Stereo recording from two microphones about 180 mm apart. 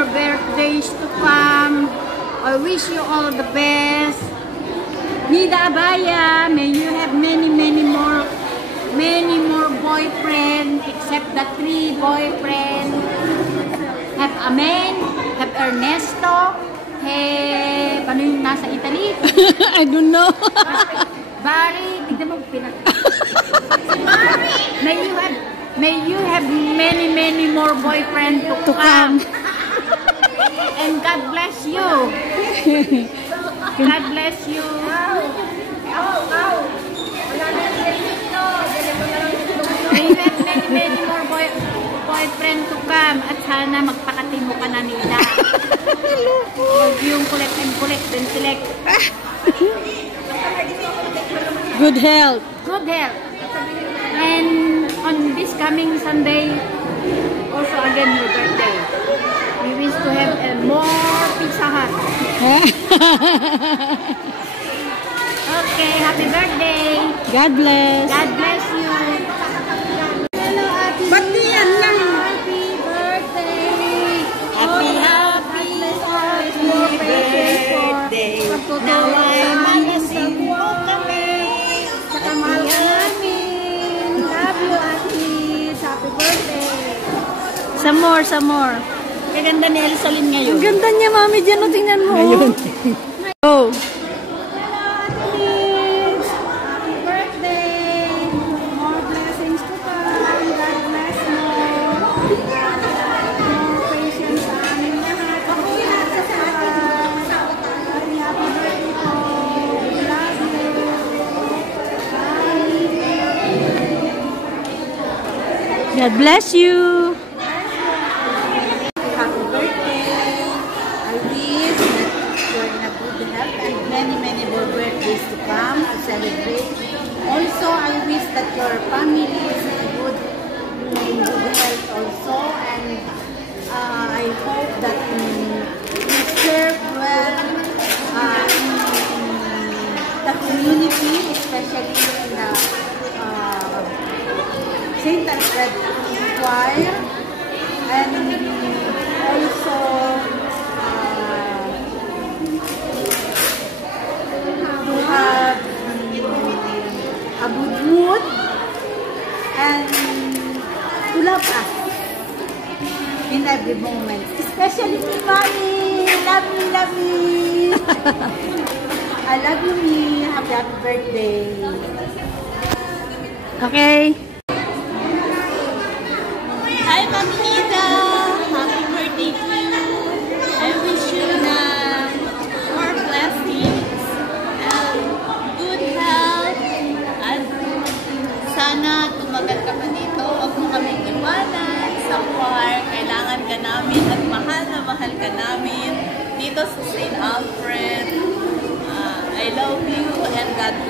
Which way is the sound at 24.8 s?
20° right (ahead or behind).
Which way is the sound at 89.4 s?
40° right (ahead or behind).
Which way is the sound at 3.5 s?
Centre (ahead or behind).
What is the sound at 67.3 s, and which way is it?
Speech, 35° left (ahead or behind).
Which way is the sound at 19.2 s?
30° left (ahead or behind).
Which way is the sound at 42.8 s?
10° right (ahead or behind).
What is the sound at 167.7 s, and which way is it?
Speech, 25° left (ahead or behind).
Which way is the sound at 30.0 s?
45° left (ahead or behind).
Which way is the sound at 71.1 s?
75° left (ahead or behind).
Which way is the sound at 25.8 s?
15° right (ahead or behind).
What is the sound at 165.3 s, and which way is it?
A woman's voice, 15° left (ahead or behind).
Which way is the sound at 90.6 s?
10° left (ahead or behind).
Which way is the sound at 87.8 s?
5° left (ahead or behind).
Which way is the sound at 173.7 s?
5° left (ahead or behind).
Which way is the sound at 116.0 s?
5° left (ahead or behind).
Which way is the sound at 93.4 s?
5° left (ahead or behind).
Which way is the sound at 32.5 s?
40° left (ahead or behind).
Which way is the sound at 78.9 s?
45° right (ahead or behind).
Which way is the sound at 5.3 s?
5° right (ahead or behind).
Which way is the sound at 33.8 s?
10° right (ahead or behind).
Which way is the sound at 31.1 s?
5° right (ahead or behind).